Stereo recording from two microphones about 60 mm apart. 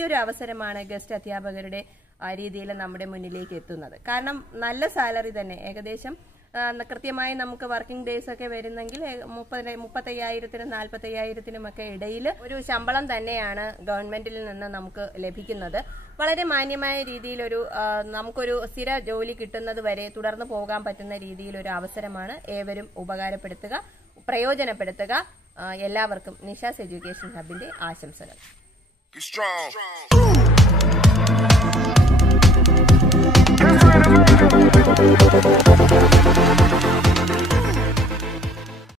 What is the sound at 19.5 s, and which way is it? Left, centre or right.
A woman's voice, right.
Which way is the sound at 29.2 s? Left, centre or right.
Centre.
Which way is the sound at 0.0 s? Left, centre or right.
Right.